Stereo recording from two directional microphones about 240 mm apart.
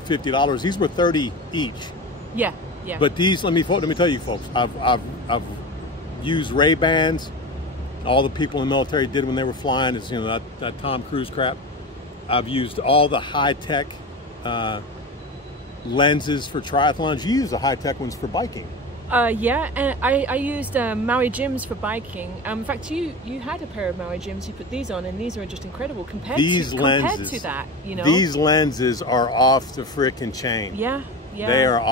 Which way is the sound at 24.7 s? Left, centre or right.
Centre.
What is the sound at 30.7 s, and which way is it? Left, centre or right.
Speech, centre.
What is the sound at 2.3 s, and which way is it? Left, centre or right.
Speech, centre.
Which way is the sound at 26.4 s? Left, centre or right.
Centre.